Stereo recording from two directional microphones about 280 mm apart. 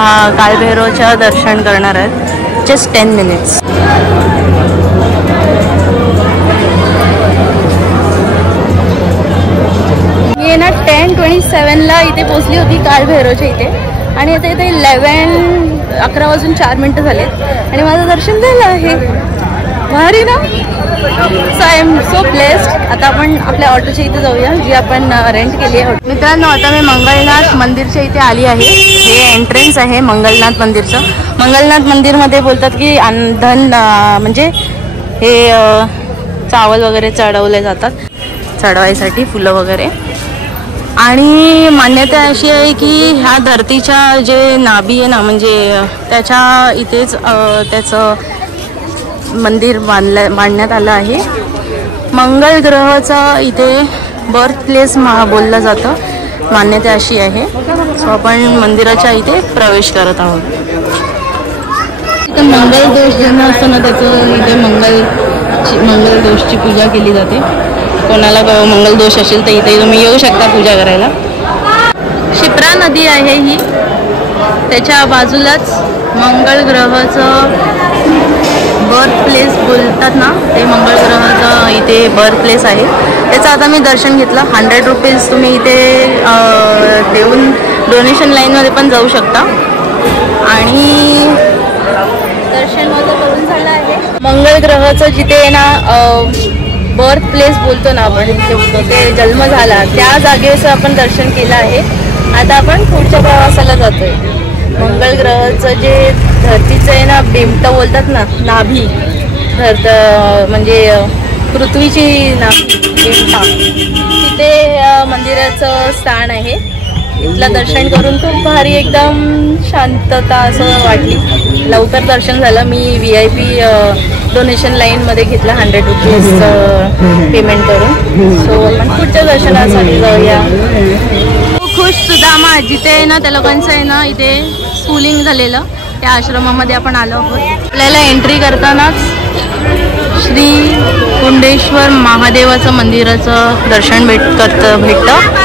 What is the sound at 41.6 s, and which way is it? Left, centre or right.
Speech, centre.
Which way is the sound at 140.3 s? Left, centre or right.
Centre.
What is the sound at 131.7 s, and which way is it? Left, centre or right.
A woman's voice, centre.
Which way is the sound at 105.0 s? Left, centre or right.
Centre.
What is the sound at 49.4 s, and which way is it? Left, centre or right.
Speech, centre.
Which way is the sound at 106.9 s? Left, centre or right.
Centre.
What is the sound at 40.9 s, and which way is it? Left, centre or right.
Speech, centre.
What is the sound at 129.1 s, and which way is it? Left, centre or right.
Speech, centre.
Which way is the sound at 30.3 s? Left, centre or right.
Centre.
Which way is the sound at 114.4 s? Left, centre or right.
Centre.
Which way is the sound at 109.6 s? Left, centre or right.
Centre.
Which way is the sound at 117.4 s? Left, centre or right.
Centre.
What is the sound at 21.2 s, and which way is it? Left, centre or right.
Speech, centre.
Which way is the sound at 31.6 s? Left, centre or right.
Centre.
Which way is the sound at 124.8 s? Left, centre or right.
Centre.